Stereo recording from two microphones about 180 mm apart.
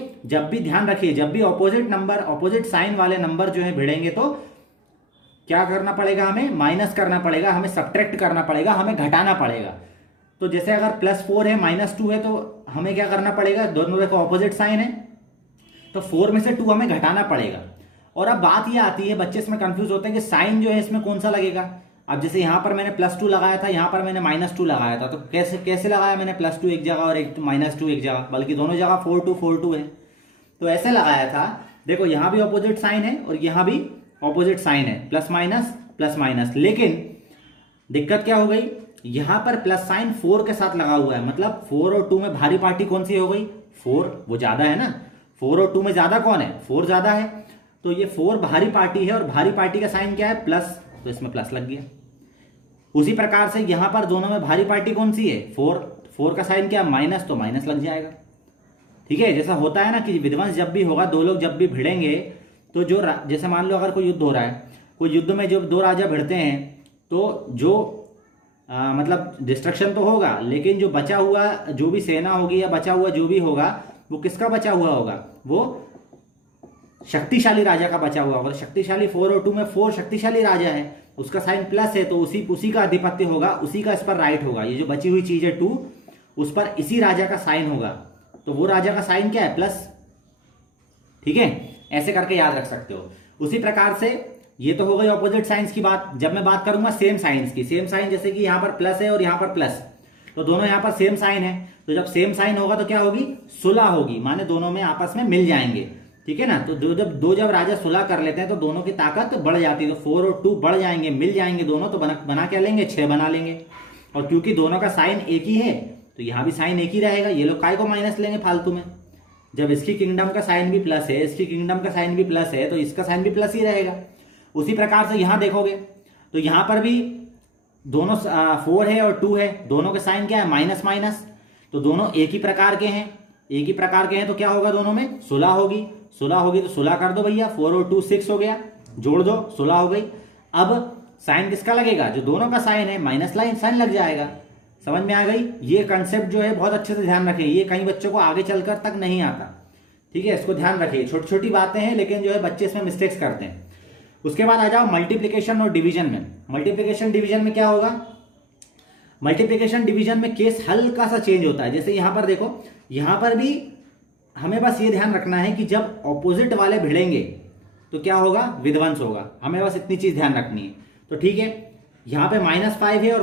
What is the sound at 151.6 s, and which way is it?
Speech, 40° left (ahead or behind).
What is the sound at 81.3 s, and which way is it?
Speech, 55° left (ahead or behind).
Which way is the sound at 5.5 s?
45° left (ahead or behind).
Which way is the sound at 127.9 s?
45° left (ahead or behind).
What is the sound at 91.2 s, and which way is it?
Speech, 45° left (ahead or behind).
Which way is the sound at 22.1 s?
45° left (ahead or behind).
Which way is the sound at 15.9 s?
45° left (ahead or behind).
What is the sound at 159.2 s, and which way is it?
Speech, 55° left (ahead or behind).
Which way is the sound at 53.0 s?
50° left (ahead or behind).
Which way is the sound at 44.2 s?
45° left (ahead or behind).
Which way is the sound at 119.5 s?
55° left (ahead or behind).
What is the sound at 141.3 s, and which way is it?
Speech, 40° left (ahead or behind).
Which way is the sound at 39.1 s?
60° left (ahead or behind).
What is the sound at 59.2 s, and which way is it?
Speech, 45° left (ahead or behind).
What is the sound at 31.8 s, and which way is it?
Speech, 55° left (ahead or behind).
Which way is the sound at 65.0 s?
50° left (ahead or behind).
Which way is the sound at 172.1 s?
50° left (ahead or behind).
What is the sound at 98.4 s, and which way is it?
Speech, 60° left (ahead or behind).